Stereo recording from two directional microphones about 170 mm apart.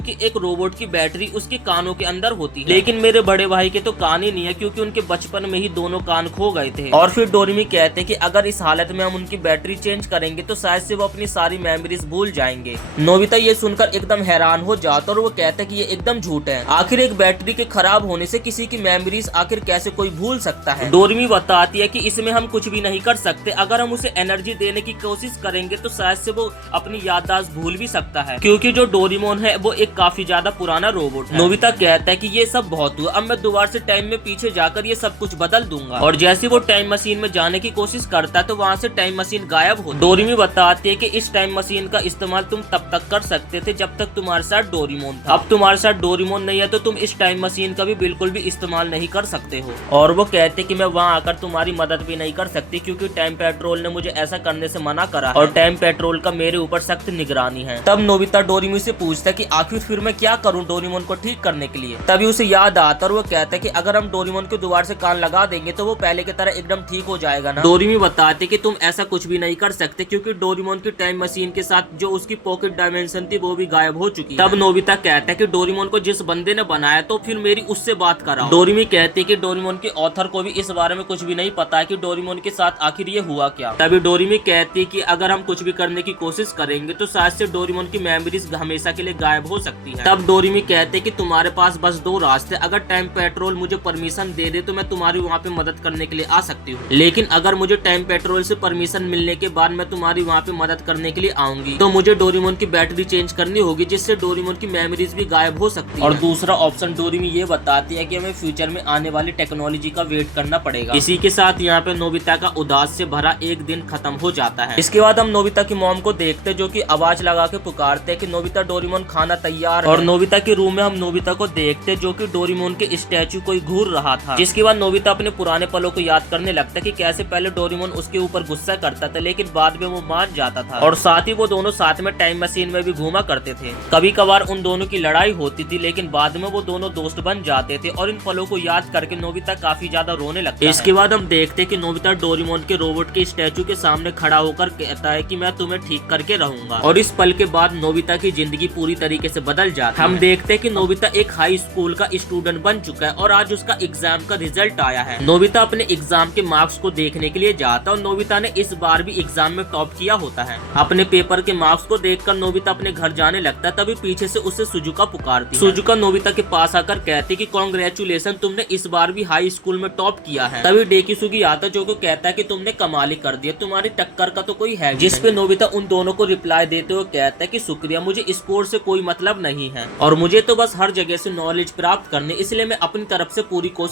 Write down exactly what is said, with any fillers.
कि एक रोबोट की बैटरी उसके कानों के अंदर होती है। लेकिन मेरे बड़े भाई के तो कान ही नहीं है, क्योंकि उनके बचपन में ही दोनों कान खो गए थे। और फिर डोरेमी कहते हैं कि अगर इस हालत में हम उनकी बैटरी चेंज करेंगे तो शायद से वो अपनी सारी मेमोरीज भूल जाएंगे। नोबिता ये सुनकर एकदम हैरान हो जाता और वो कहता है कि ये एकदम झूठ है। आखिर एक बैटरी के खराब होने से किसी की मेमोरीज आखिर कैसे कोई भूल सकता है। डोरेमी बताती है कि इसमें हम कुछ भी नहीं कर सकते, अगर हम उसे एनर्जी देने की कोशिश करेंगे तो शायद से वो अपनी याददाश्त भूल भी सकता है, क्योंकि जो डोरेमोन है वो एक काफी ज्यादा पुराना रोबोट है। नोबिता कहता है कि ये सब बहुत हुआ, अब मैं दोबारा से टाइम में पीछे जाकर ये सब कुछ बदल दूंगा। और जैसे वो टाइम मशीन में जाने की कोशिश करता है तो वहाँ से टाइम मशीन गायब हो। डोरेमी बताती है कि इस टाइम मशीन का इस्तेमाल तुम तब तक कर सकते थे जब तक तुम्हारे साथ डोरेमोन था। अब तुम्हारे साथ डोरेमोन नहीं है तो तुम इस टाइम मशीन का भी बिल्कुल भी इस्तेमाल नहीं कर सकते हो। और वो कहते कि मैं वहाँ आकर तुम्हारी मदद भी नहीं कर सकती, क्योंकि टाइम पेट्रोल ने मुझे ऐसा करने से मना करा और टाइम पेट्रोल का मेरे ऊपर सख्त निगरानी है। तब नोबिता डोरेमी से पूछता है कि आखिर फिर मैं क्या करूं डोरेमोन को ठीक करने के लिए। तभी उसे याद आता और वो कहता है कि अगर हम डोरेमोन को दोबारा से कान लगा देंगे तो वो पहले की तरह एकदम ठीक हो जाएगा ना। डोरेमी बताते कि तुम ऐसा कुछ भी नहीं कर सकते, क्योंकि डोरेमोन की टाइम मशीन के साथ जो उसकी पॉकेट डायमेंशन थी वो भी गायब हो चुकी। तब नोबिता कहता है कि डोरेमोन को जिस बंदे ने बनाया तो फिर मेरी उससे बात कराओ। डोरेमी कहती है कि डोरेमोन के ऑथर को भी इस बारे में कुछ भी नहीं पता है कि डोरेमोन के साथ आखिर ये हुआ क्या। तभी डोरेमी कहती है कि अगर हम कुछ भी करने की कोशिश करेंगे तो शायद से डोरेमोन की मेमोरीज हमेशा के लिए गायब हो सकती है। तब डोरेमी कहते कि तुम्हारे पास बस दो रास्ते, अगर टाइम पेट्रोल मुझे परमिशन दे दे तो मैं तुम्हारी वहाँ पे मदद करने के लिए आ सकती हूँ, लेकिन अगर मुझे टाइम पेट्रोल से परमिशन मिलने के बाद मैं तुम्हारी वहाँ पे मदद करने के लिए आऊंगी तो मुझे डोरेमोन की बैटरी चेंज करनी होगी, जिससे डोरेमोन की मेमोरीज भी गायब हो सकती है। और दूसरा ऑप्शन डोरेमी ये बताती है कि हमें फ्यूचर में आने वाली टेक्नोलॉजी का वेट करना पड़ेगा। इसी के साथ यहाँ पे नोबिता का उदास से भरा एक दिन खत्म हो जाता है। इसके बाद हम नोबिता की मॉम को देखते जो कि आवाज लगा के पुकारते कि नोबिता डोरेमोन खाना तैयार। और नोबिता के रूम में हम नोबिता को देखते जो कि डोरेमोन के स्टैचू को घूर रहा था। जिसके बाद नोबिता अपने पुराने पलों को याद करने लगता कि कैसे पहले डोरेमोन उसके ऊपर गुस्सा करता था, लेकिन बाद में वो मान जाता था। और साथ ही वो दोनों साथ में टाइम मशीन में भी घूमा करते थे। कभी कभार उन दोनों की लड़ाई होती थी, लेकिन बाद में वो दोनों दोस्त बन जाते थे। और इन पलों को याद करके नोबिता काफी ज्यादा रोने लगता है। इसके बाद हम देखते कि नोबिता डोरेमोन के रोबोट के स्टैचू के सामने खड़ा होकर कहता है कि मैं तुम्हें ठीक करके रहूंगा। और इस पल के बाद नोबिता की जिंदगी पूरी तरीके से बदल जाती है। हम देखते कि नोबिता एक हाई स्कूल का स्टूडेंट बन चुका है और आज उसका एग्जाम का रिजल्ट आया है। नोबिता अपने एग्जाम के मार्क्स को देखने के लिए जाता है और नोबिता ने इस बार भी एग्जाम में टॉप किया होता है। अपने पेपर के मार्क्स को देखकर नोबिता अपने घर जाने लगता है। तभी पीछे से उसे सुजुका पुकारती है। सुजुका नोबिता के पास आकर कहती कि कांग्रेचुलेशन, तुमने इस बार भी हाई स्कूल में टॉप किया है। तभी डेकिसुगी आता जो को कहता है कि तुमने कमाल ही कर दिया, तुम्हारी टक्कर का तो कोई है। जिस पे नोबिता उन दोनों को रिप्लाई देते हुए कहता है कि शुक्रिया, मुझे स्कोर से कोई मतलब नहीं है और मुझे तो बस हर जगह से नॉलेज प्राप्त करने, इसलिए मैं अपनी तरफ से पूरी कोशिश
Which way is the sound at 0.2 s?
10° right (ahead or behind).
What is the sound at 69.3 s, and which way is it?
Speech, 15° right (ahead or behind).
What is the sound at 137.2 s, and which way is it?
Speech, 10° right (ahead or behind).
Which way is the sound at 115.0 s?
15° right (ahead or behind).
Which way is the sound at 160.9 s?
15° right (ahead or behind).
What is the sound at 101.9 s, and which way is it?
Speech, 20° right (ahead or behind).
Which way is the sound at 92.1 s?
20° right (ahead or behind).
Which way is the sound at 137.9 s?
15° right (ahead or behind).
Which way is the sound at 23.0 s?
15° right (ahead or behind).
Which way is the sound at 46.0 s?
5° right (ahead or behind).